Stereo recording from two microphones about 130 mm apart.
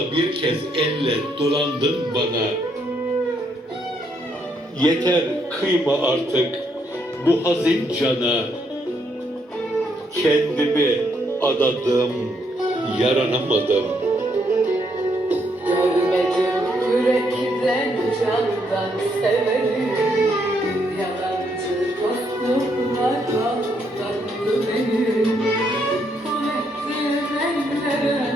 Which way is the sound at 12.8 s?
10° right (ahead or behind).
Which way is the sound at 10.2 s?
10° left (ahead or behind).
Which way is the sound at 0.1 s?
40° right (ahead or behind).